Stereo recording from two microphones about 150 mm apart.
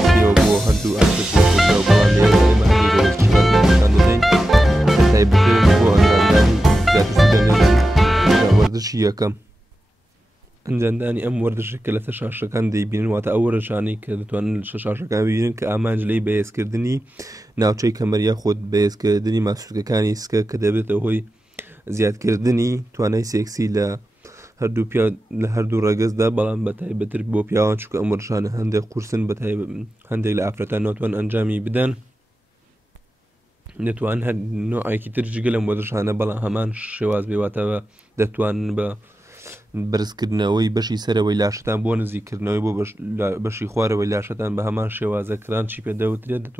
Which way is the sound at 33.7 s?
10° right (ahead or behind).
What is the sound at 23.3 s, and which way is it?
Speech, 25° right (ahead or behind).